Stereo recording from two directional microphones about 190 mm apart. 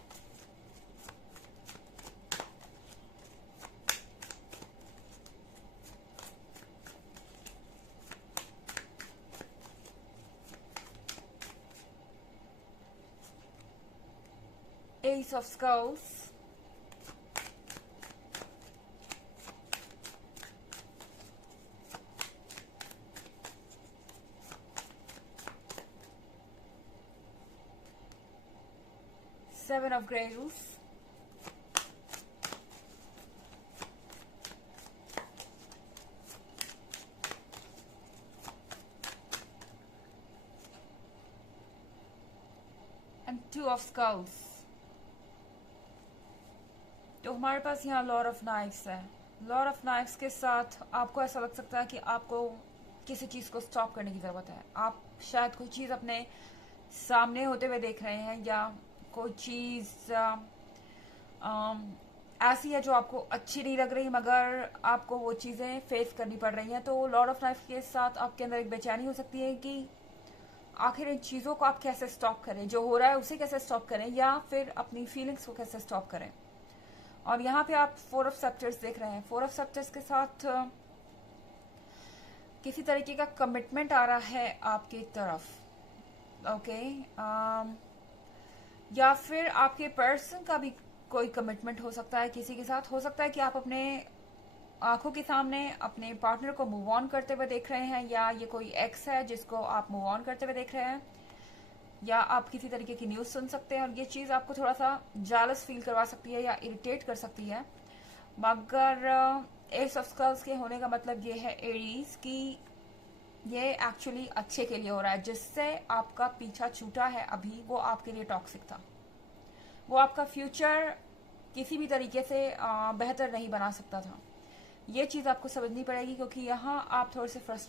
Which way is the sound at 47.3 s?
5° left (ahead or behind).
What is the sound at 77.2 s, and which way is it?
A woman's voice, 15° left (ahead or behind).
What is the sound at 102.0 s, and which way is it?
A woman's voice, 20° left (ahead or behind).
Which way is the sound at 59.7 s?
20° left (ahead or behind).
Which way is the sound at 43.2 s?
20° left (ahead or behind).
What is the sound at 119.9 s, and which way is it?
A woman's voice, 25° left (ahead or behind).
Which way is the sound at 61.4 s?
20° left (ahead or behind).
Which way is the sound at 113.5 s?
20° left (ahead or behind).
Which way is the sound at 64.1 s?
15° left (ahead or behind).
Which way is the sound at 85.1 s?
20° left (ahead or behind).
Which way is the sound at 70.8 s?
15° left (ahead or behind).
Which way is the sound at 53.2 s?
20° left (ahead or behind).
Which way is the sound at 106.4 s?
20° left (ahead or behind).